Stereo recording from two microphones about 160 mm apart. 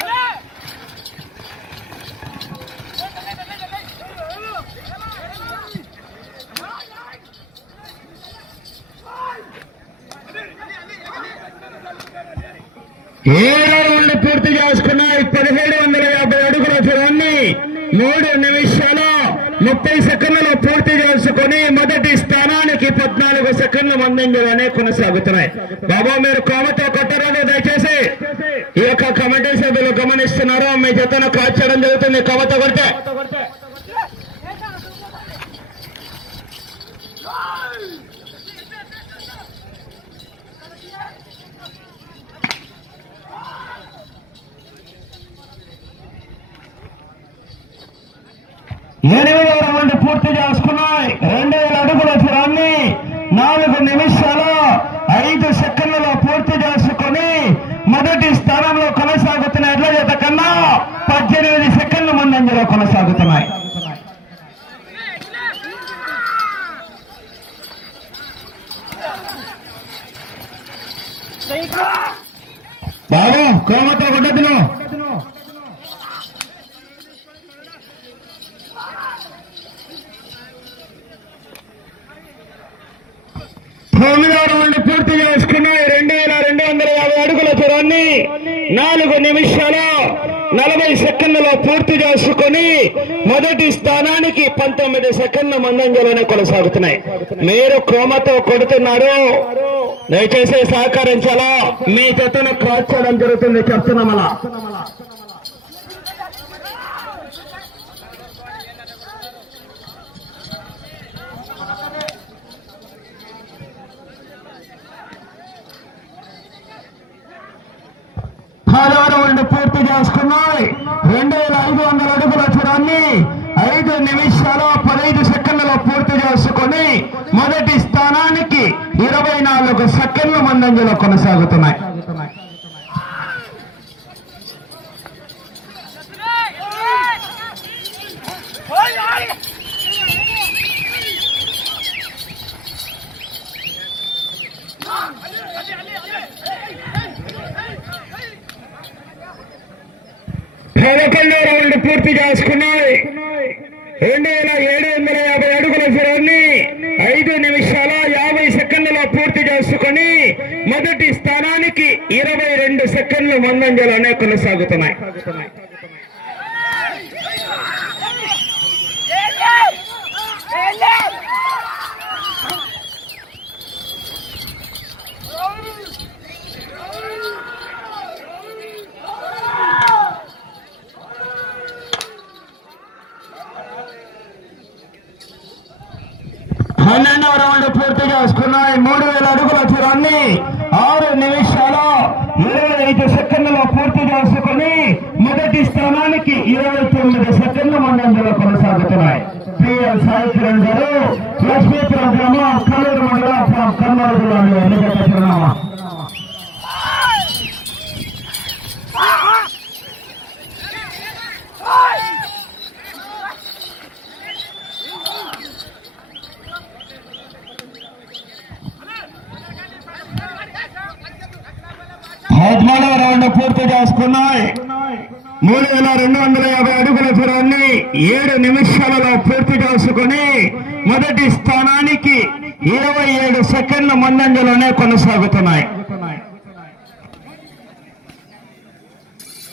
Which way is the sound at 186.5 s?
40° left (ahead or behind).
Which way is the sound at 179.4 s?
35° left (ahead or behind).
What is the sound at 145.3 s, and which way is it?
Vehicle, 30° right (ahead or behind).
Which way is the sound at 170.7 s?
20° left (ahead or behind).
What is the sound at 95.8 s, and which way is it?
A man's voice, 65° right (ahead or behind).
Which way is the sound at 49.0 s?
20° left (ahead or behind).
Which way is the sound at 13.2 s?
60° right (ahead or behind).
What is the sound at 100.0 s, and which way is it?
A man's voice, 60° right (ahead or behind).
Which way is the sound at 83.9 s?
50° right (ahead or behind).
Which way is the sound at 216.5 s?
5° right (ahead or behind).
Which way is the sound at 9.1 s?
Centre (ahead or behind).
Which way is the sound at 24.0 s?
60° right (ahead or behind).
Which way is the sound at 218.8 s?
10° right (ahead or behind).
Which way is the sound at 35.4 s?
Centre (ahead or behind).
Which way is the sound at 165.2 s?
80° right.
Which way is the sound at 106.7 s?
15° right (ahead or behind).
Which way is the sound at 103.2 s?
10° left (ahead or behind).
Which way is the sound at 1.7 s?
Centre (ahead or behind).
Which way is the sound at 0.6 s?
10° right (ahead or behind).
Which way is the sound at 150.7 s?
60° right (ahead or behind).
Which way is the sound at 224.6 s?
50° right (ahead or behind).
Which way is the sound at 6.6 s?
Centre (ahead or behind).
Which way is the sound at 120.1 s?
20° left (ahead or behind).